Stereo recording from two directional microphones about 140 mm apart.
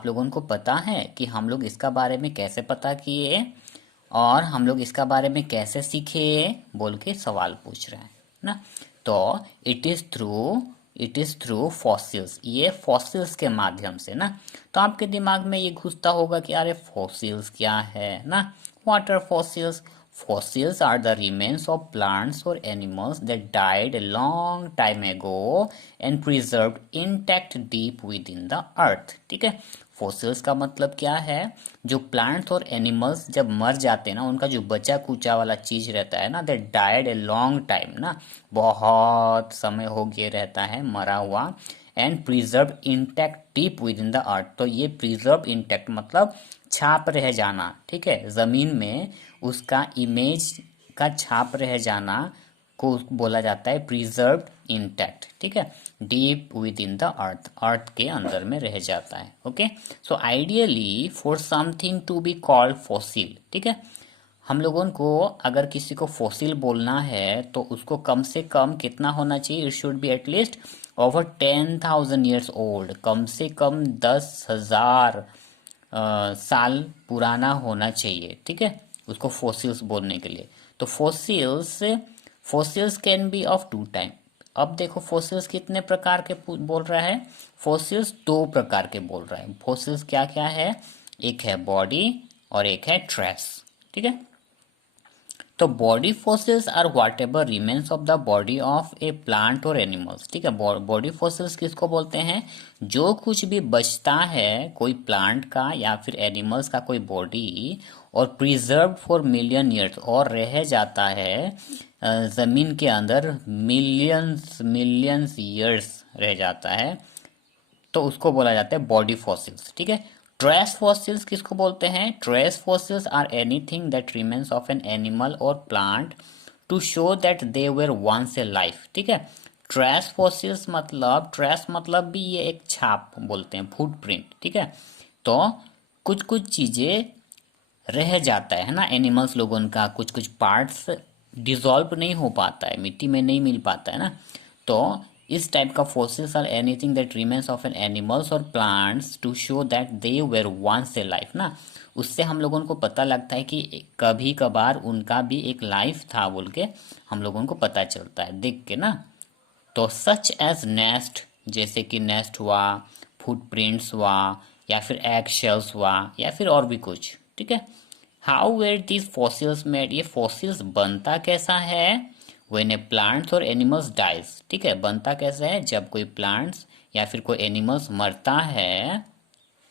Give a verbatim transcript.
लोगों को पता है कि हम लोग इसका बारे में कैसे पता किए और हम लोग इसका बारे में कैसे सीखे बोल के सवाल पूछ रहे हैं ना। तो it is through it is through fossils, ये फॉसिल्स के माध्यम से ना। तो आपके दिमाग में ये घुसता होगा कि अरे फॉसिल्स क्या है ना। What are fossils? Fossils are the remains of plants or animals that died a long time ago and preserved intact deep within the earth। ठीक है, फॉसिल्स का मतलब क्या है? जो प्लांट्स और एनिमल्स जब मर जाते हैं ना, उनका जो बचा कुचा वाला चीज रहता है ना, that died a long time ना, बहुत समय हो गया रहता है मरा हुआ, and preserved intact deep within the earth। तो ये preserved intact मतलब छाप रह जाना, ठीक है, जमीन में उसका इमेज का छाप रह जाना को बोला जाता है प्रिजर्व्ड इंटैक्ट। ठीक है, deep with in the earth, अर्थ के अंदर में रह जाता है। Okay, so ideally for something to be called fossil, ठीक है, हम लोगों को अगर किसी को फॉसिल बोलना है तो उसको कम से कम कितना होना चाहिए? It should be at least over ten thousand years old, कम से कम दस हजार साल पुराना होना चाहिए। ठीक है, उसको फॉसिल्स बोलने के लिए। तो fossils fossils can be of to type. अब देखो फॉसिल्स कितने प्रकार के बोल रहा है? फॉसिल्स दो प्रकार के बोल रहा है। फॉसिल्स क्या क्या है? एक है बॉडी और एक है ट्रेस। ठीक है, तो body fossils are what ever remains of the body of A plant और एनिमल्स। ठीक है, बॉडी फॉसिल्स किसको बोलते हैं? जो कुछ भी बचता है कोई प्लांट का या फिर एनिमल्स का कोई बॉडी और प्रिजर्व्ड फॉर मिलियन ईयर्स, और रह जाता है जमीन के अंदर मिलियंस मिलियंस ईयर्स रह जाता है, तो उसको बोला जाता है बॉडी फॉसिल्स। ठीक है, ट्रेस फॉसिल्स किसको बोलते हैं? Trace fossils are anything that remains of an animal और plant to show that they were once a life. ठीक है, ट्रेस फॉसिल्स मतलब, ट्रेस मतलब भी ये एक छाप बोलते हैं, फुटप्रिंट। ठीक है, तो कुछ कुछ चीजें रह जाता है ना एनिमल्स लोगों का, कुछ कुछ पार्ट्स डिसॉल्व नहीं हो पाता है, मिट्टी में नहीं मिल पाता है ना। तो इस टाइप का fossils are anything that remains of N animals और plants to show that they were once a life ना। उससे हम लोगों को पता लगता है कि कभी कभार उनका भी एक लाइफ था बोल के हम लोगों को पता चलता है देख के ना। तो सच एज नेस्ट, जैसे कि नेस्ट हुआ, फुटप्रिंट्स हुआ, या फिर एग शेल्स हुआ, या फिर और भी कुछ। ठीक है, how where these fossils made? ये फॉसिल्स बनता कैसा है? When a plants और एनिमल्स डाइज। ठीक है, बनता कैसे है? जब कोई प्लांट्स या फिर कोई एनिमल्स मरता है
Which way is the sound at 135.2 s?
35° left (ahead or behind).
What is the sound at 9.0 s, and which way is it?
A woman's voice, 30° left (ahead or behind).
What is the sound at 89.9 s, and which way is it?
Speech, 30° left (ahead or behind).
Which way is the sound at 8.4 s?
15° left (ahead or behind).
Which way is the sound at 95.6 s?
35° left (ahead or behind).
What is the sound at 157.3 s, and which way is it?
Speech, 40° left (ahead or behind).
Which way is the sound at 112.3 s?
35° left (ahead or behind).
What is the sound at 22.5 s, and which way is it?
Speech, 30° left (ahead or behind).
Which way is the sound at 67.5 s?
30° left (ahead or behind).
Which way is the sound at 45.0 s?
25° left (ahead or behind).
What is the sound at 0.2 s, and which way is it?
Speech, 25° left (ahead or behind).